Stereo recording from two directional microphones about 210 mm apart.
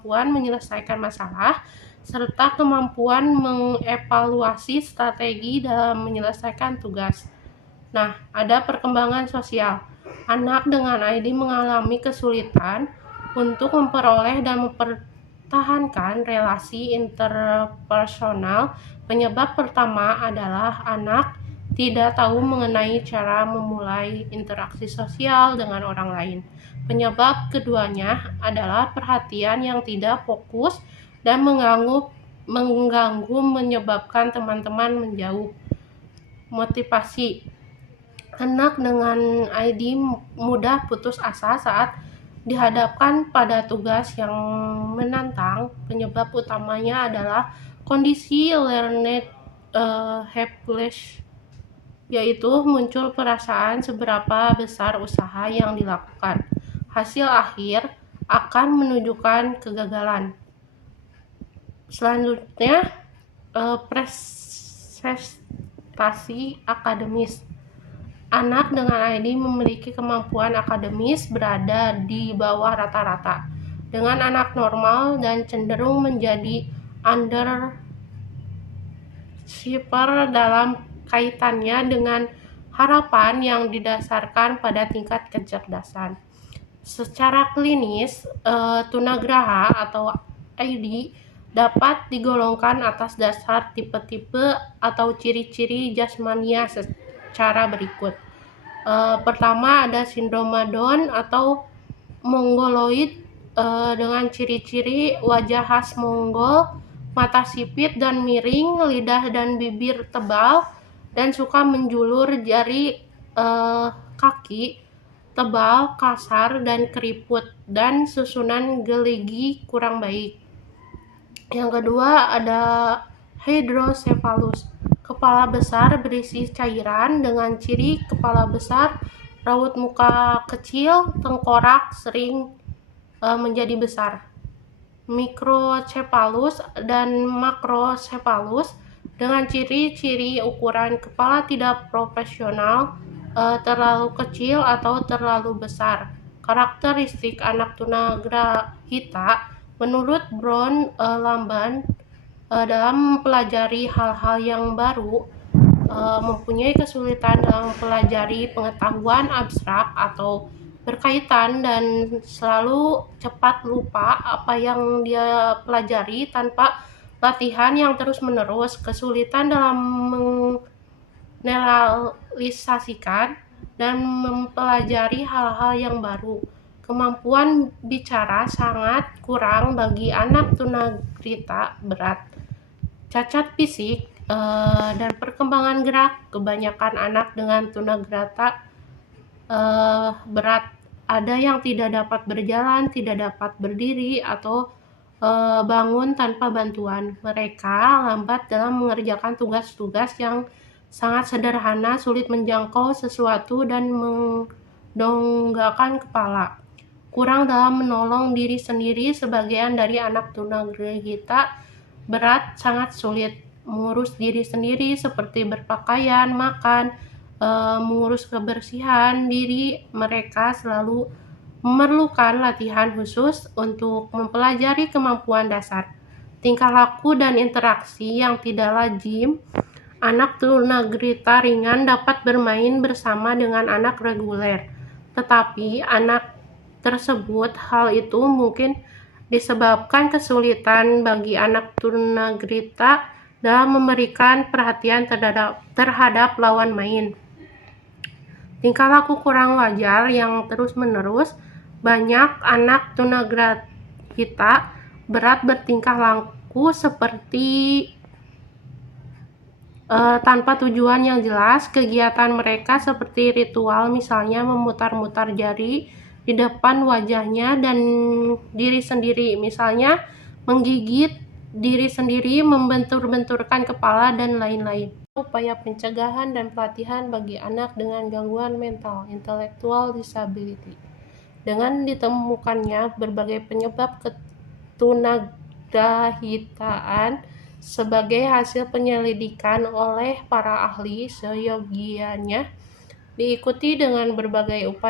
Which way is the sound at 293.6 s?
25° left (ahead or behind).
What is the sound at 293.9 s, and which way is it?
A woman's voice, 45° left (ahead or behind).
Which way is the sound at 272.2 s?
10° left (ahead or behind).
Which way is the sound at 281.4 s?
25° left (ahead or behind).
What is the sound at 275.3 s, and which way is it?
A woman's voice, 30° left (ahead or behind).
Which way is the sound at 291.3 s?
45° left (ahead or behind).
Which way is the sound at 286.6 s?
35° left (ahead or behind).